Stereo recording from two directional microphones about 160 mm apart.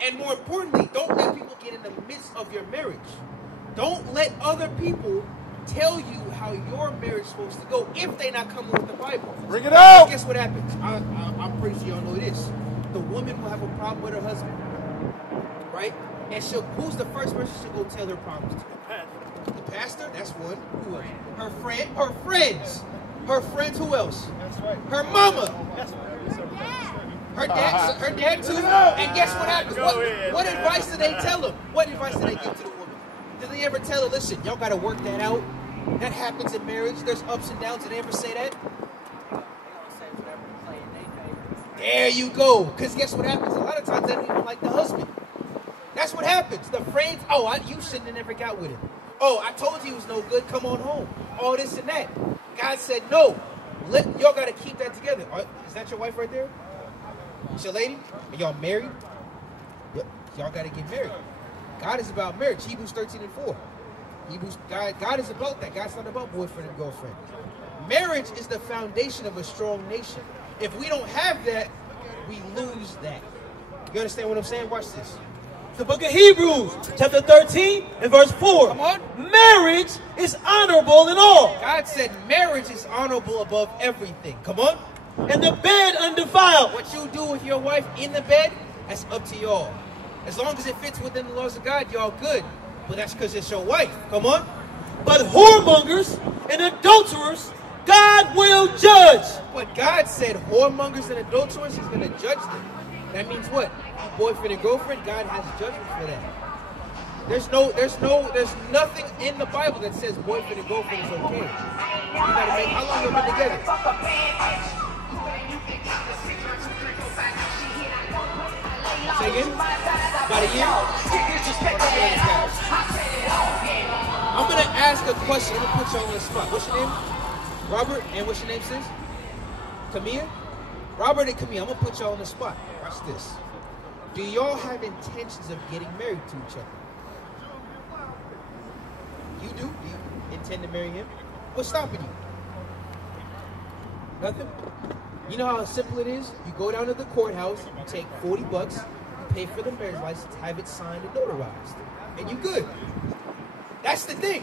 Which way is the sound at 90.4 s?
Centre (ahead or behind).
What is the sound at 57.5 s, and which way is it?
A man's voice, 5° right (ahead or behind).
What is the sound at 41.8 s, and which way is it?
Speech, centre (ahead or behind).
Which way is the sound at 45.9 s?
Centre (ahead or behind).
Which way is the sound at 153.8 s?
5° right (ahead or behind).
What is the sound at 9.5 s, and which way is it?
A man's voice, 30° left (ahead or behind).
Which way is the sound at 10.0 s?
10° right (ahead or behind).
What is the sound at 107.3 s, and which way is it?
A man's voice, 10° right (ahead or behind).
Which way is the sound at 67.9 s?
5° left (ahead or behind).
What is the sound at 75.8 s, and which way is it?
A man's voice, centre (ahead or behind).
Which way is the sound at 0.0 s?
10° right (ahead or behind).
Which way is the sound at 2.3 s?
10° right (ahead or behind).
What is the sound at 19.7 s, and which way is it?
Speech, 5° left (ahead or behind).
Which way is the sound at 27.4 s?
5° left (ahead or behind).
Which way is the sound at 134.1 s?
Centre (ahead or behind).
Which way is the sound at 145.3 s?
10° left (ahead or behind).